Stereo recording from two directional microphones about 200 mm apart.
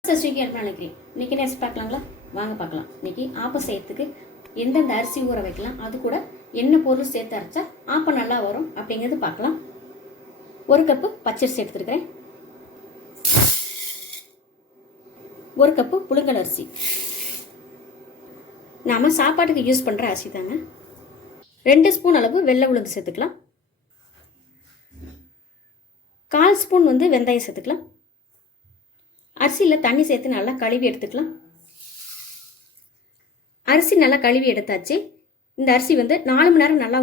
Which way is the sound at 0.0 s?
40° left (ahead or behind).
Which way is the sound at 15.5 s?
35° left (ahead or behind).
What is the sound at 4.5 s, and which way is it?
Speech, 35° left (ahead or behind).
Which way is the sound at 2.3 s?
35° left (ahead or behind).